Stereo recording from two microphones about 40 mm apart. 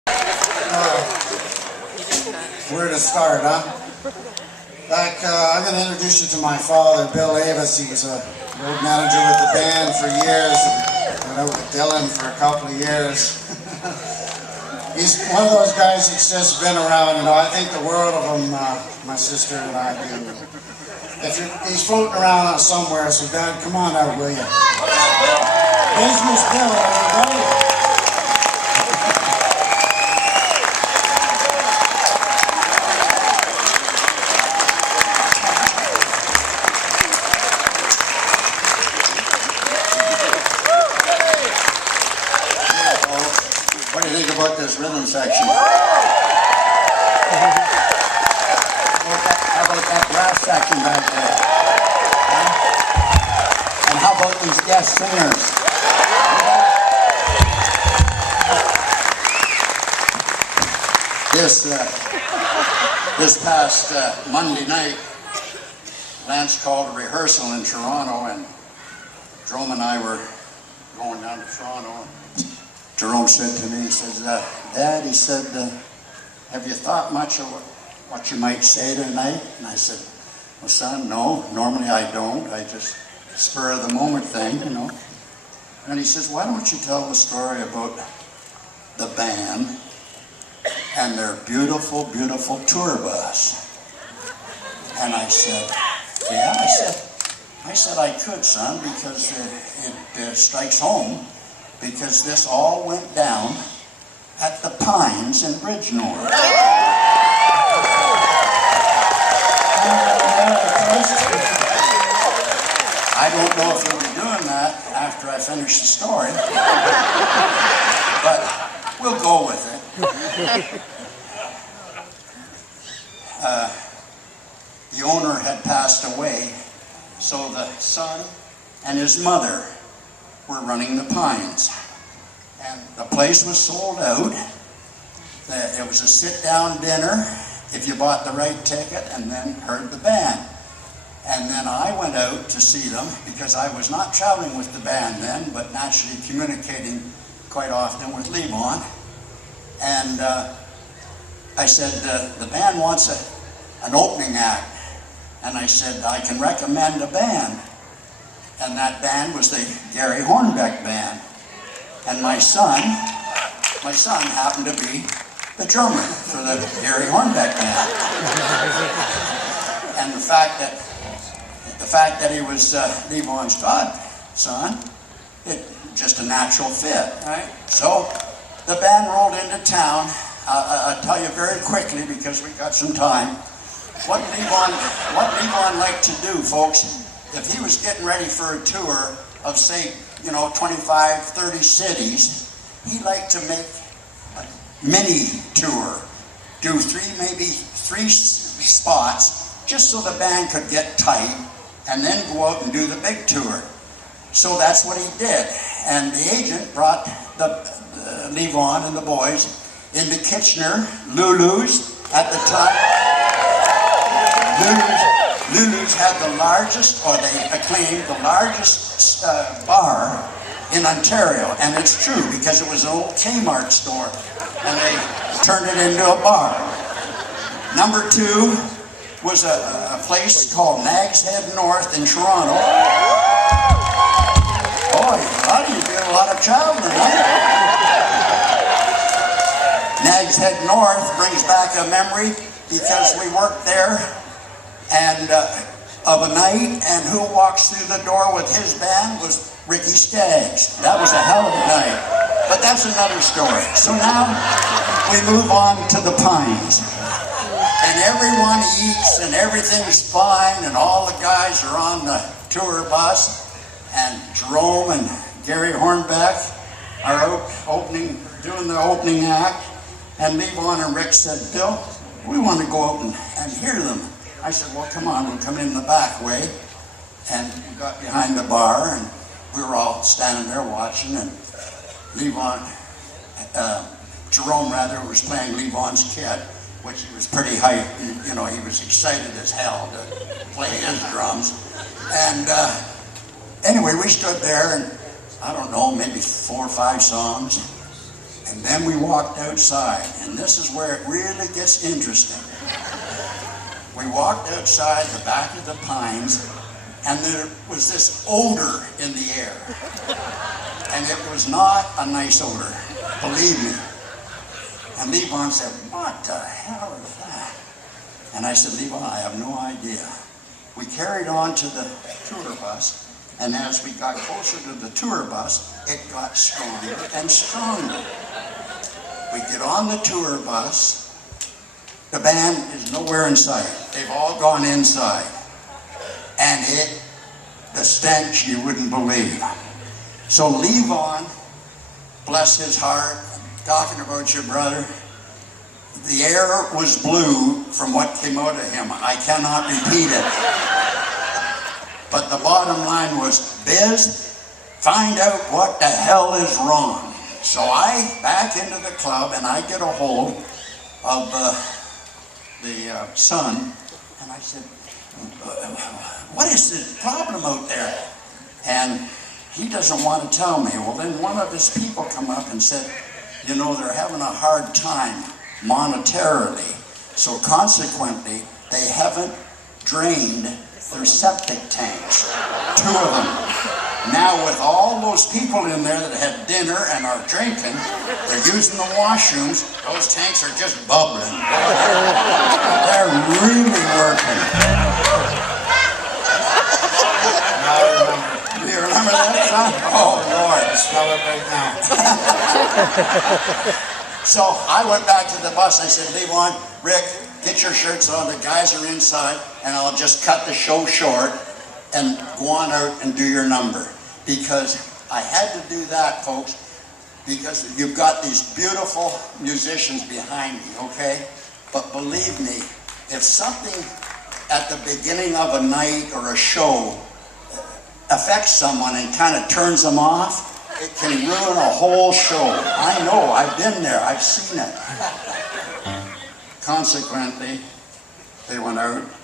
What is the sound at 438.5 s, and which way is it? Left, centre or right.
A man's voice, left.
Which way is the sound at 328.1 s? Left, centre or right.
Centre.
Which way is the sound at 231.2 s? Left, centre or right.
Left.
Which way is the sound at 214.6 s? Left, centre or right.
Right.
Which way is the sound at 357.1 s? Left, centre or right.
Left.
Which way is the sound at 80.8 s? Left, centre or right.
Left.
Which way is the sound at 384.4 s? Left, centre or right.
Left.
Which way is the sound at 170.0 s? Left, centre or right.
Left.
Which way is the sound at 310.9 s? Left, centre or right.
Left.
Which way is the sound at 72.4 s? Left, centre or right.
Left.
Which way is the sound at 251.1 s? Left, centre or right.
Right.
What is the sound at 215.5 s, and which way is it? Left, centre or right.
A man's voice, left.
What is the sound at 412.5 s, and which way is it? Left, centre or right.
A man's voice, left.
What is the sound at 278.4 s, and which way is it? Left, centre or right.
A man's voice, left.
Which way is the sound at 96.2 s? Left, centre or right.
Right.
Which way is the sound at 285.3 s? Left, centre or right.
Left.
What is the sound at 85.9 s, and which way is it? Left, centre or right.
A man's voice, left.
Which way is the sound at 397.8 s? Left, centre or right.
Centre.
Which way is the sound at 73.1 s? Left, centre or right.
Left.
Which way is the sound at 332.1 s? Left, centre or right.
Left.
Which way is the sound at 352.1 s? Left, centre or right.
Left.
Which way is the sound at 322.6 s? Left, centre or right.
Left.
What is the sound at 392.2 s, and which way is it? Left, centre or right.
Speech, left.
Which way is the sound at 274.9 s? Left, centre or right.
Left.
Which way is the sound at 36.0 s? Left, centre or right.
Left.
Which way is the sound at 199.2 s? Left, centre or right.
Left.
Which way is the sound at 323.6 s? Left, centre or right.
Left.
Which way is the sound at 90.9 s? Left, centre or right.
Left.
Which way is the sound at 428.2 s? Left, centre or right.
Left.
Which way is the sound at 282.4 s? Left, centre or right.
Left.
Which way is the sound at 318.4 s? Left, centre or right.
Left.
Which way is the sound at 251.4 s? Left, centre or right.
Centre.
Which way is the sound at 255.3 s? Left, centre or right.
Left.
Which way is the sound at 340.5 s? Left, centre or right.
Left.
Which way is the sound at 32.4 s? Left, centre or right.
Left.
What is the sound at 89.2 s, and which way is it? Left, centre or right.
A man's voice, left.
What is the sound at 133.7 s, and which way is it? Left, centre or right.
Speech, left.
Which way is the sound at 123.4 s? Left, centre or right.
Left.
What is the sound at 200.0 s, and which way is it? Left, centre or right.
A man's voice, left.